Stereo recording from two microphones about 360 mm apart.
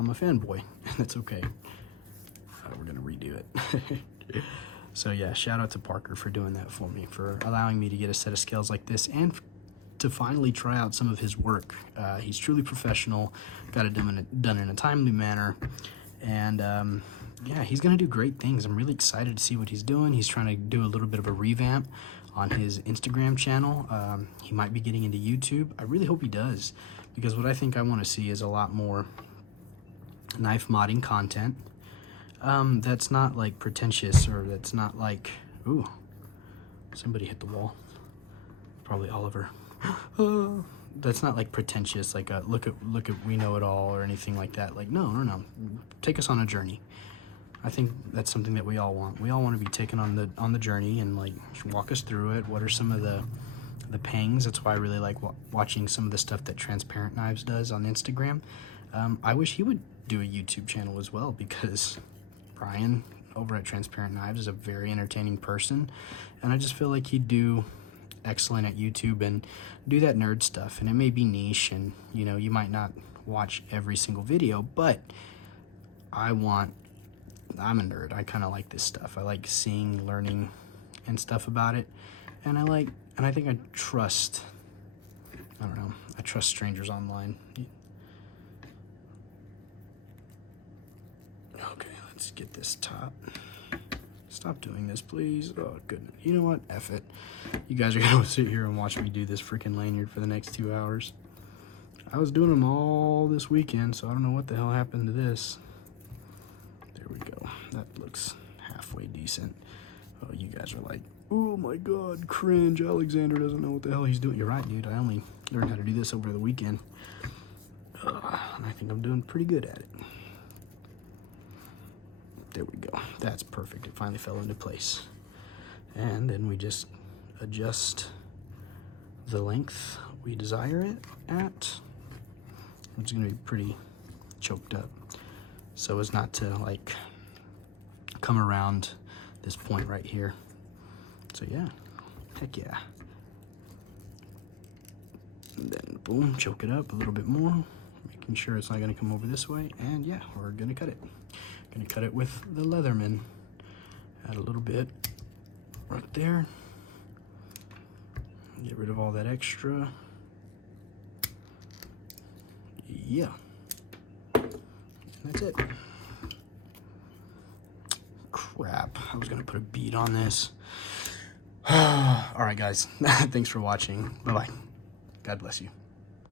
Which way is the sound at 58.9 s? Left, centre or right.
Centre.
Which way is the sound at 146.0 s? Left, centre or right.
Centre.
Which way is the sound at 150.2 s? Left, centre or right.
Centre.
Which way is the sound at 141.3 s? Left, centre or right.
Centre.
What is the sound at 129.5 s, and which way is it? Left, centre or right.
Speech, centre.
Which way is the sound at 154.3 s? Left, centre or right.
Centre.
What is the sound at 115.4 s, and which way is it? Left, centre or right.
Speech, centre.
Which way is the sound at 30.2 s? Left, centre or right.
Centre.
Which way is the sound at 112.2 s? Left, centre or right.
Centre.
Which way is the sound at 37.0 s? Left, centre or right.
Centre.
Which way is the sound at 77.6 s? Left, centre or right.
Centre.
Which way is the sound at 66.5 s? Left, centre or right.
Centre.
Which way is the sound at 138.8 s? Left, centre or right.
Centre.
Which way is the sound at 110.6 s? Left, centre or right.
Centre.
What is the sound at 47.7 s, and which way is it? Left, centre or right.
Speech, centre.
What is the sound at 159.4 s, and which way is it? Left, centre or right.
Speech, left.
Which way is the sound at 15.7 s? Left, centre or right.
Centre.